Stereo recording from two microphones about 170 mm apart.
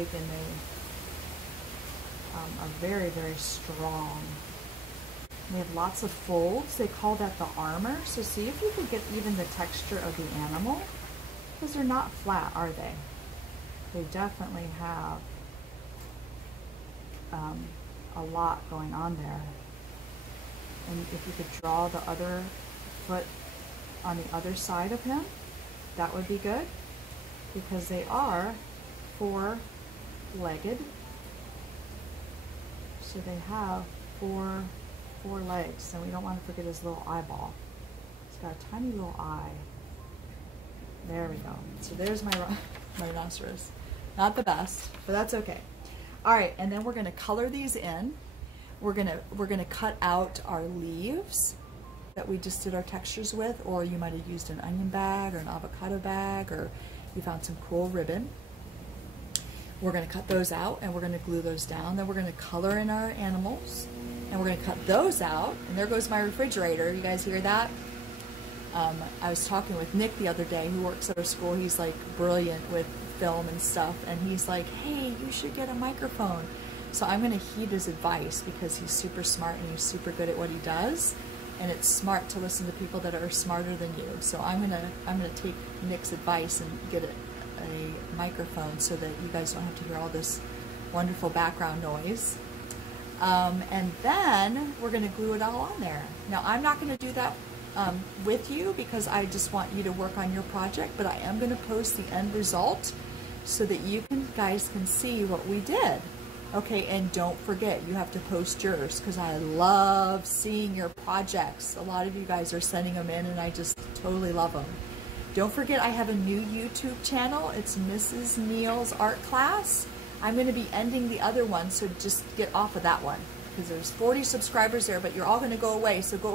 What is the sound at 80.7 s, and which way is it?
A woman's voice, 20° right (ahead or behind).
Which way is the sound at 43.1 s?
25° right (ahead or behind).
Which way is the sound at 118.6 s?
20° right (ahead or behind).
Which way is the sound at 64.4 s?
20° right (ahead or behind).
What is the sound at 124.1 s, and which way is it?
Speech, 20° right (ahead or behind).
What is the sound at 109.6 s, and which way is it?
Speech, 20° right (ahead or behind).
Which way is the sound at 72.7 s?
20° right (ahead or behind).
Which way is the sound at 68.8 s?
25° right (ahead or behind).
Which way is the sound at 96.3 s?
20° right (ahead or behind).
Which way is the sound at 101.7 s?
20° right (ahead or behind).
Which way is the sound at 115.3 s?
20° right (ahead or behind).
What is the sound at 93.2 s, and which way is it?
A woman's voice, 20° right (ahead or behind).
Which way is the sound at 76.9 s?
20° right (ahead or behind).